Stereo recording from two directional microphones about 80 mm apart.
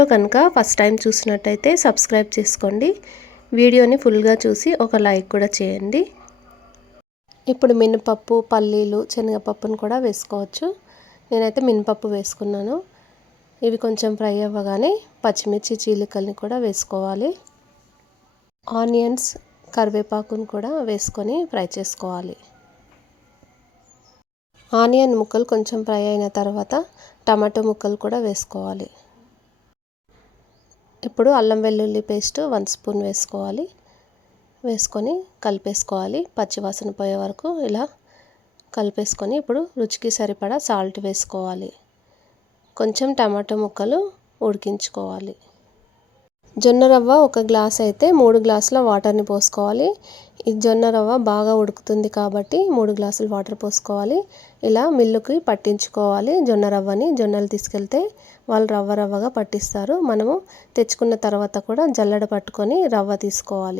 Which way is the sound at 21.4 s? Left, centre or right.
Left.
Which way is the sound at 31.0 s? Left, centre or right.
Left.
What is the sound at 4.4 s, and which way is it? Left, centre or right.
Speech, left.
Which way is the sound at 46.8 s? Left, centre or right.
Left.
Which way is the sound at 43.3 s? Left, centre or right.
Centre.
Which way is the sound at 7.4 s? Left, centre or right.
Left.